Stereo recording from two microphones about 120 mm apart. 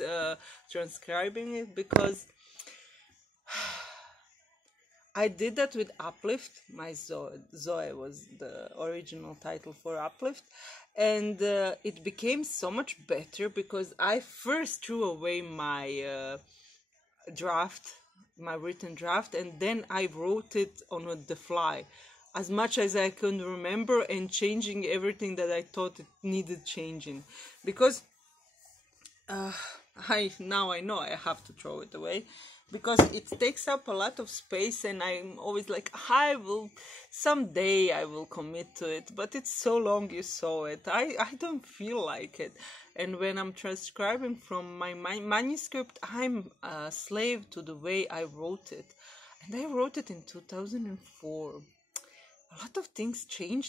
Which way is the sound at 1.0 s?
5° left (ahead or behind).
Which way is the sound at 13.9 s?
20° left (ahead or behind).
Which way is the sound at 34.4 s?
10° right (ahead or behind).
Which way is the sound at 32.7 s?
35° left (ahead or behind).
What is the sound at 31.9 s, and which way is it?
Speech, 25° left (ahead or behind).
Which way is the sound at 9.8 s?
10° right (ahead or behind).